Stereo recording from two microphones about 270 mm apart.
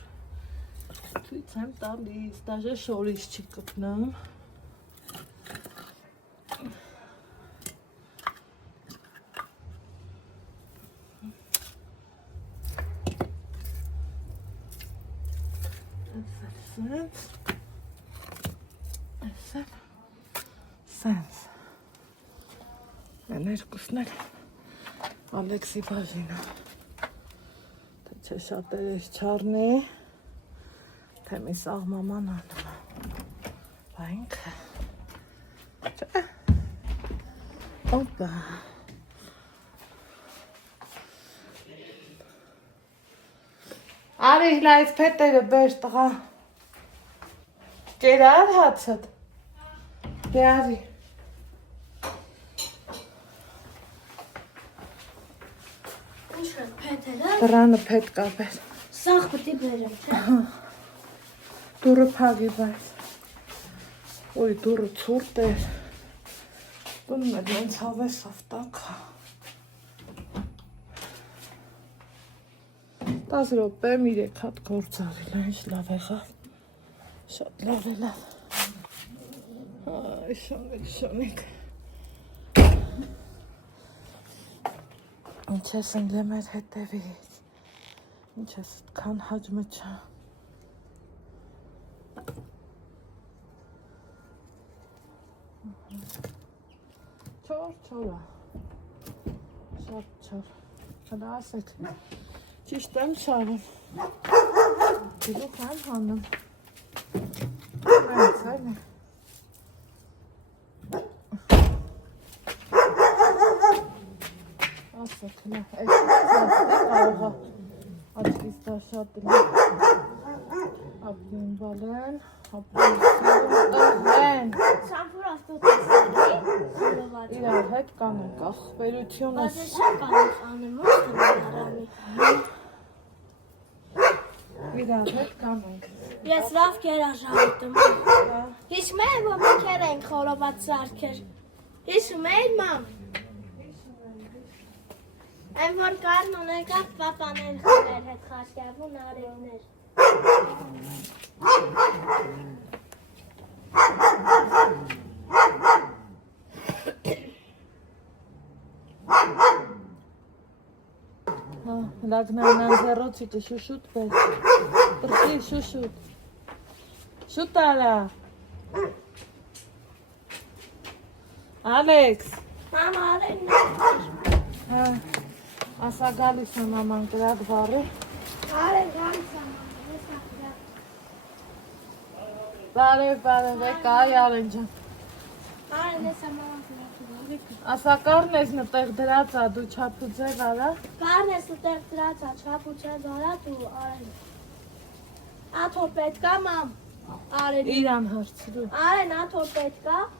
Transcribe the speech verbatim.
Tu chcem tam ísť, takže šoliščík kopnám. Sense. Enerkusner. Aleksi bažina. Teď šatel je čarný. Temi sahma manana. Painka. Če? Opa. Ari, lähes Peter böstaga. Gel hatsat. Gel. Rana pet kapes. Sağ kuti berem. Duru pagi bas. Oy duru çurte. Bunlar ben save saftaka. Tas rope mire kat korçavila işlavega. Şatlavila. Ay şonik şonik. Ինչես ընգլեմեր հետևից, ինչես ատքան հաջմը չա։ Չոր, չորա, շատ չոր, հնա ասեք, ճիշտ եմ շարում, դիլուխ եմ հանում, այնց այն է։ Ասակնա, այս ծածտի կարողա աչքից դաշատլի ապլին բալեն, ապլին սիրուն, Շամպուր ավտոտեսների իրար հետ կանենք, ախպերությունս Բազեշան կանենք անեմ ոչ դրարամի Իրար հետ կանենք Ես լավ կերաժավիտում Հիշում է, որ մենք էր ենք խորոված սարքեր Հիշում է, մամ Այն որ կարն ունեկավ պապաներ խներ հետ խաշկավուն արևներ Լագնան անձեռոցիկը շուշուտ պես Պրսի շուշուտ Շուտ արա Ալեքս Մամ արեն Հա Ասա գալիս եմ աման կրակ բարի Արե գալիս եմ Բարե բարե վեկ այ արեն ջան Արեն ես եմ աման կրակ Ասա կարն ես նտեղ դրացա դու չապուձև արա Կարն ես նտեղ դրացա չապուձև արա դու արեն Աթոր պետքա մամ Արեն Իրան հարցրու Արեն աթոր պետքա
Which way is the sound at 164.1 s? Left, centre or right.
Centre.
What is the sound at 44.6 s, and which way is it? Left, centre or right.
A woman's voice, centre.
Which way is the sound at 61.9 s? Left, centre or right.
Centre.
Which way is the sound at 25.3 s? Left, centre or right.
Right.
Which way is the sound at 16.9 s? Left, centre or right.
Centre.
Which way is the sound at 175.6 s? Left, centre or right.
Right.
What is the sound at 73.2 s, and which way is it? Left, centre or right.
Speech, centre.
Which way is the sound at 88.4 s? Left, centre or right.
Centre.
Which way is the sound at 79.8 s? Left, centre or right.
Right.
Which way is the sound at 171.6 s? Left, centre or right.
Centre.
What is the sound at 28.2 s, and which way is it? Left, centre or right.
Speech, centre.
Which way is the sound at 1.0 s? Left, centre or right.
Centre.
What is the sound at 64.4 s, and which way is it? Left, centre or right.
Speech, centre.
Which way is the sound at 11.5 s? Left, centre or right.
Centre.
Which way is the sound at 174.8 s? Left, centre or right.
Right.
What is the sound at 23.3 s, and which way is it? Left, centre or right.
Speech, centre.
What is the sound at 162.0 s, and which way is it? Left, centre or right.
Speech, centre.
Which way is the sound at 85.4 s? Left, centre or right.
Centre.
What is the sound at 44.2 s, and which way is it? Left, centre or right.
Quack, centre.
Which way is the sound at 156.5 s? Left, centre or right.
Right.